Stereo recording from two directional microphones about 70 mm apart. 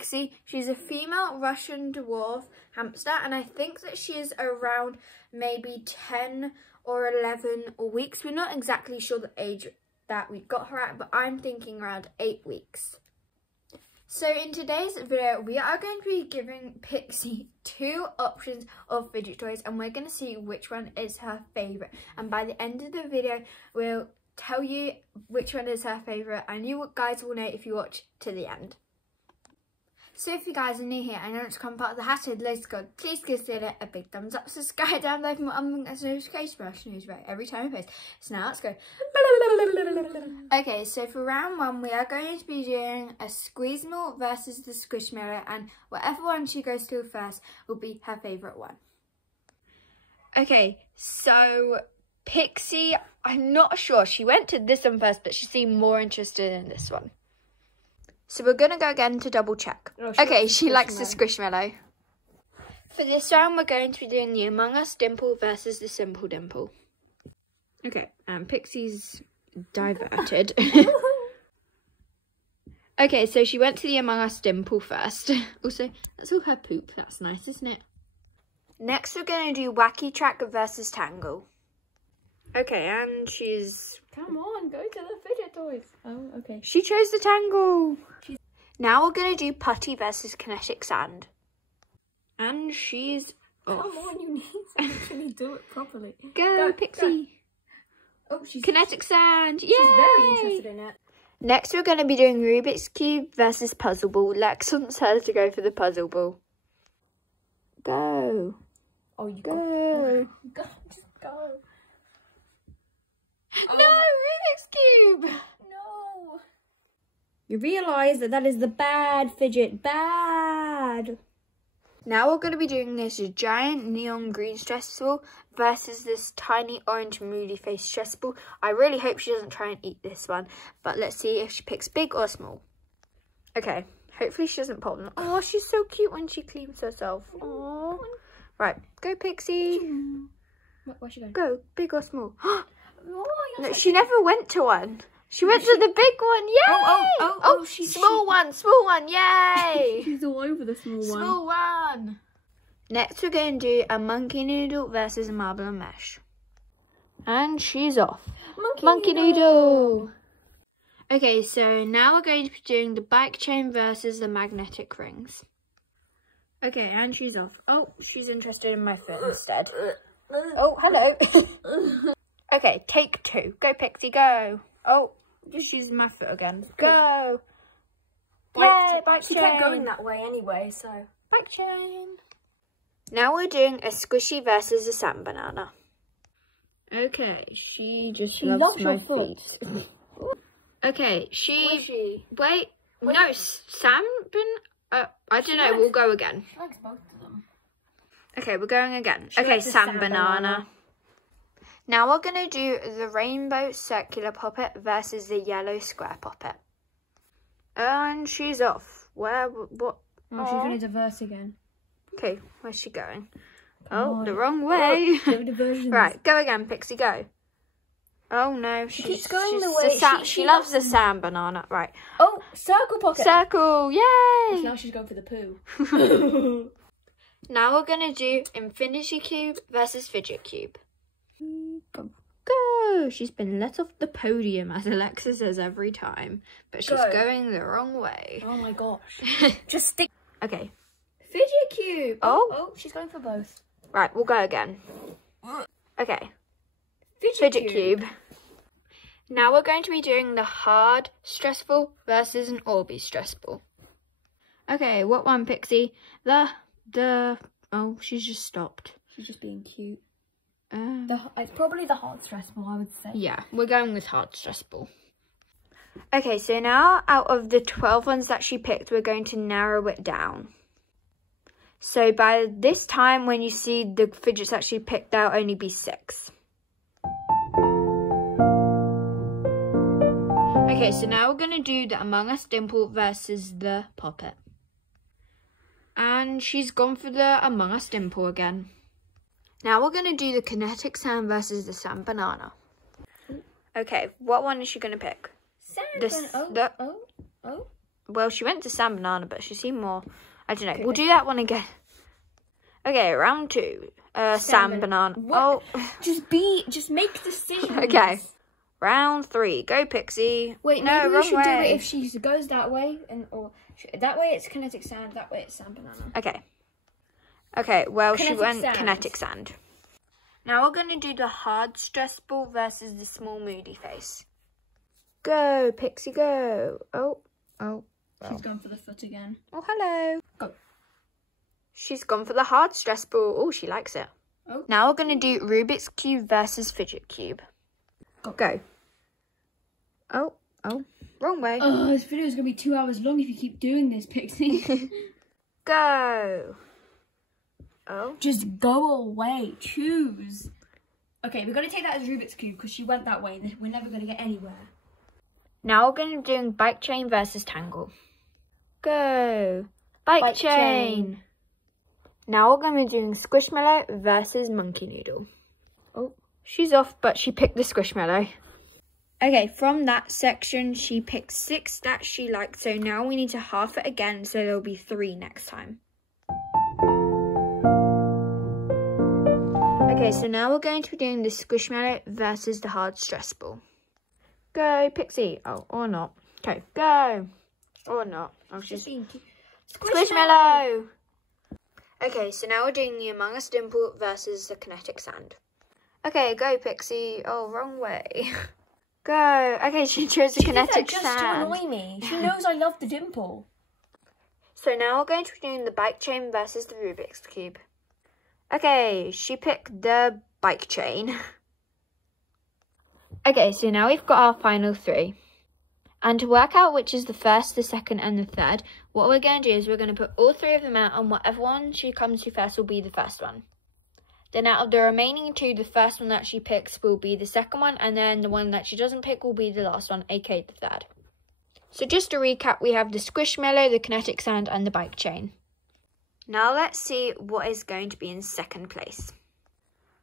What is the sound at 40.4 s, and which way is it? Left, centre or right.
A woman's voice, left.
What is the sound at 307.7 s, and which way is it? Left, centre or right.
Speech, right.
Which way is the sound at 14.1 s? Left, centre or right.
Left.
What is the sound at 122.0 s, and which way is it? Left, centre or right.
A woman's voice, right.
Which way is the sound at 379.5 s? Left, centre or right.
Right.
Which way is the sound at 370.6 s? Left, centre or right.
Right.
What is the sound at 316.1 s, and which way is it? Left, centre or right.
A woman's voice, right.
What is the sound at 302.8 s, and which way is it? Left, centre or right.
A woman's voice, right.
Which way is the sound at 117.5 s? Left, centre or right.
Centre.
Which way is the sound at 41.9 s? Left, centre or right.
Left.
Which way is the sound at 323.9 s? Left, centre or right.
Right.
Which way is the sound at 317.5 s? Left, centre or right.
Right.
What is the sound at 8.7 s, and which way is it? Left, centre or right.
A woman's voice, left.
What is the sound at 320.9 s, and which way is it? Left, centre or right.
A woman's voice, right.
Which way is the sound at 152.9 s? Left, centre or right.
Right.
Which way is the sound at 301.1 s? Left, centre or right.
Right.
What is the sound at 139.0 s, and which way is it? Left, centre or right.
A woman's voice, right.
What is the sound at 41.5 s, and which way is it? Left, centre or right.
A woman's voice, left.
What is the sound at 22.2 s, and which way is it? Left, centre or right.
A woman's voice, left.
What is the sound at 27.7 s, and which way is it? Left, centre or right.
A woman's voice, left.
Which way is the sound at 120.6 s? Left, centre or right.
Right.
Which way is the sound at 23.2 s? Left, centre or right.
Left.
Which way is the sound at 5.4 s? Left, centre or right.
Left.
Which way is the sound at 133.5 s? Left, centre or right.
Right.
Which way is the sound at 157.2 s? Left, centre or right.
Right.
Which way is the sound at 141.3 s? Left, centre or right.
Right.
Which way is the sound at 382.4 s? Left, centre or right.
Right.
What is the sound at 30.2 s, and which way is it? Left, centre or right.
A woman's voice, left.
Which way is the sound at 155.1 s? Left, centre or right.
Right.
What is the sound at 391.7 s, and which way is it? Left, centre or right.
A woman's voice, right.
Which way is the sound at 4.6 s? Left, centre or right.
Left.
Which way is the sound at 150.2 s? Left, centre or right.
Centre.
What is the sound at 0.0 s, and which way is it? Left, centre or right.
A woman's voice, left.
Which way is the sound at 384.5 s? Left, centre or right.
Right.